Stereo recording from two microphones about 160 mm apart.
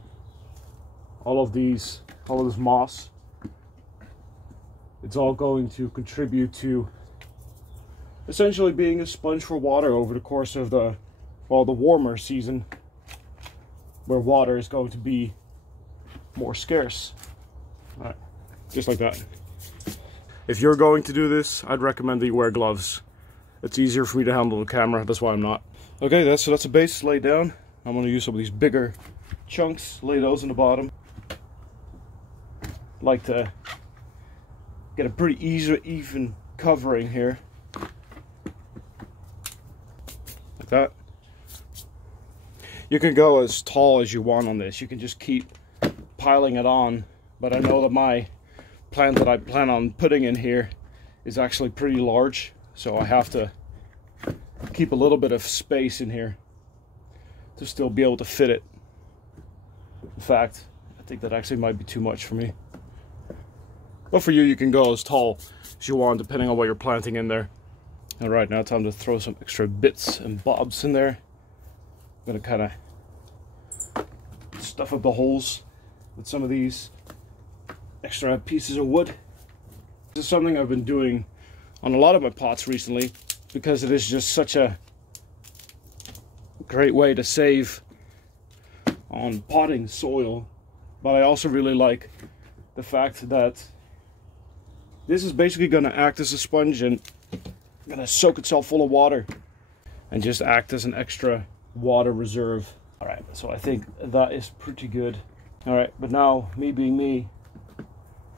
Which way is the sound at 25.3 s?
35° left (ahead or behind).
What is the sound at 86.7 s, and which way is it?
Speech, 75° left (ahead or behind).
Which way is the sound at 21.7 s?
15° left (ahead or behind).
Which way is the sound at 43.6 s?
45° left (ahead or behind).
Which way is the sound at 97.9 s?
60° left (ahead or behind).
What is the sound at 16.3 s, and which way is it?
Speech, 35° left (ahead or behind).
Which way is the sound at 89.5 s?
65° left (ahead or behind).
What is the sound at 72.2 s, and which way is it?
Speech, 70° left (ahead or behind).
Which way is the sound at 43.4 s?
25° left (ahead or behind).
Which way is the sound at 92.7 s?
55° left (ahead or behind).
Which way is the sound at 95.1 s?
55° left (ahead or behind).